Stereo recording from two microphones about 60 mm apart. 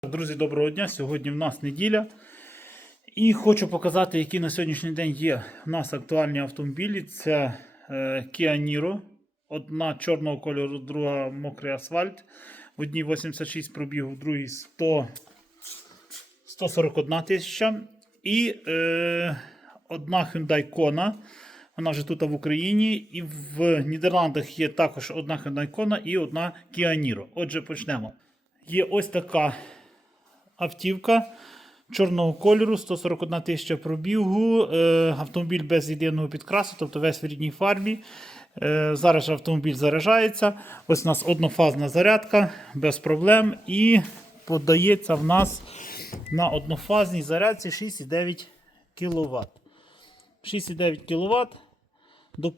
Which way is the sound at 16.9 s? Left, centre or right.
Centre.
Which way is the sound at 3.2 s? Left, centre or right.
Left.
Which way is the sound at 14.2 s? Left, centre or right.
Left.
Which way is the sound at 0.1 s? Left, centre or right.
Left.